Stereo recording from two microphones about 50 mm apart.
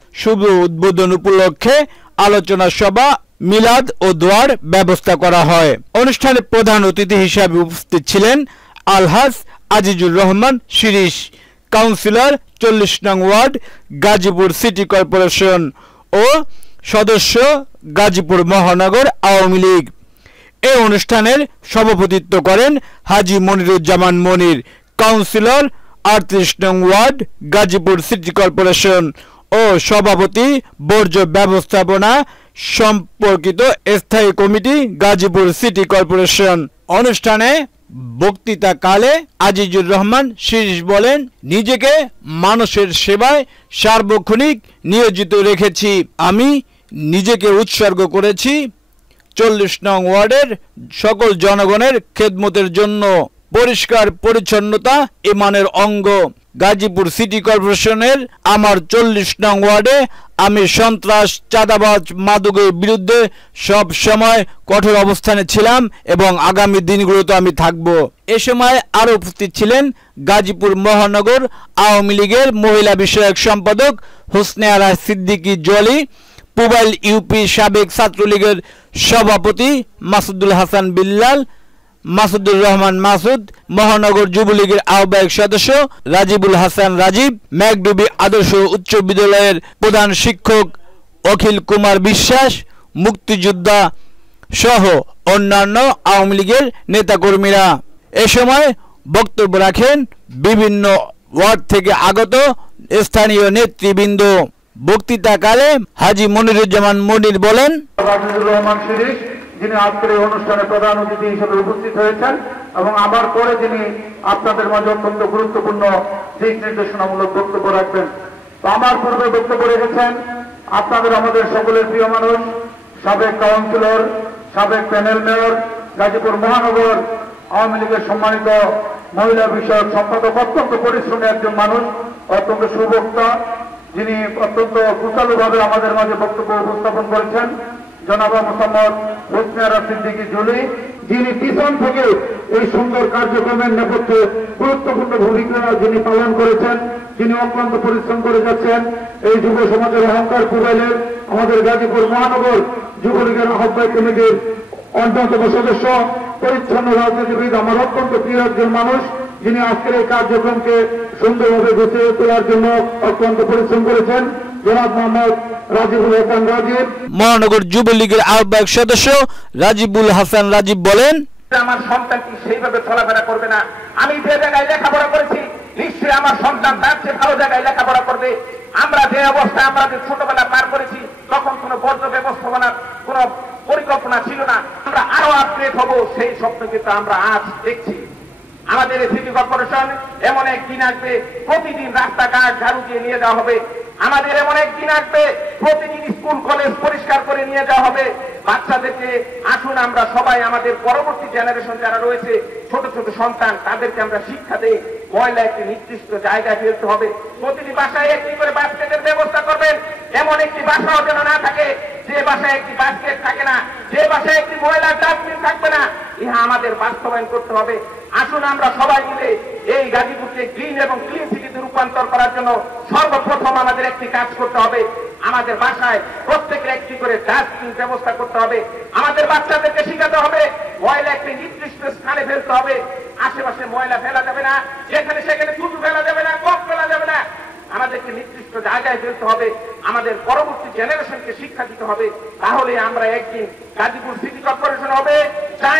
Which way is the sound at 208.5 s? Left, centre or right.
Centre.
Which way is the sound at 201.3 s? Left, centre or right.
Centre.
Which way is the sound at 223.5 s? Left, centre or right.
Centre.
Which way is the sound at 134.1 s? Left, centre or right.
Left.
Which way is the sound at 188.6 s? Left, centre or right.
Centre.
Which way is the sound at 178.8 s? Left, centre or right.
Centre.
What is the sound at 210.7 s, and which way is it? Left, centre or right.
A man's voice, centre.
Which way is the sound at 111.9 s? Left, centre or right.
Left.